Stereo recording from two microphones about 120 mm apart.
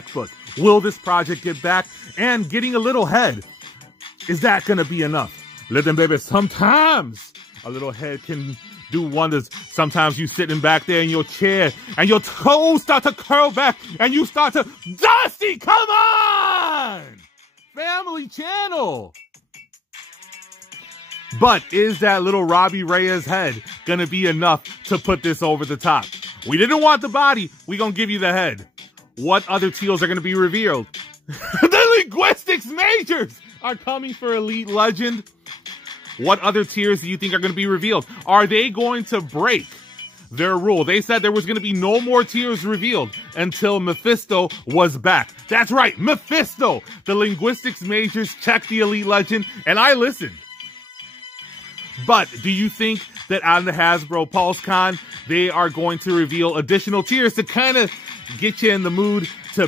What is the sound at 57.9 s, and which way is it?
Speech, 40° left (ahead or behind).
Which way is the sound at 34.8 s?
15° left (ahead or behind).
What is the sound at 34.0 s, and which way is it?
Speech, 35° left (ahead or behind).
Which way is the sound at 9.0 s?
25° left (ahead or behind).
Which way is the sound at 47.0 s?
10° left (ahead or behind).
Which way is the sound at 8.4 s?
45° left (ahead or behind).